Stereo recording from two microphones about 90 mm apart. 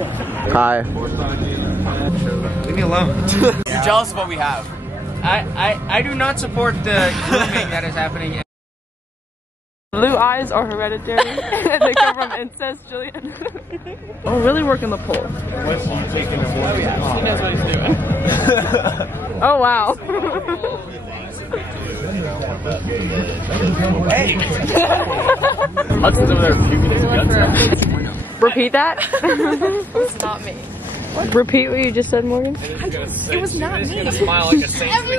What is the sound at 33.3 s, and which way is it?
Speech, 20° right (ahead or behind).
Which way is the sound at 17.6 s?
25° right (ahead or behind).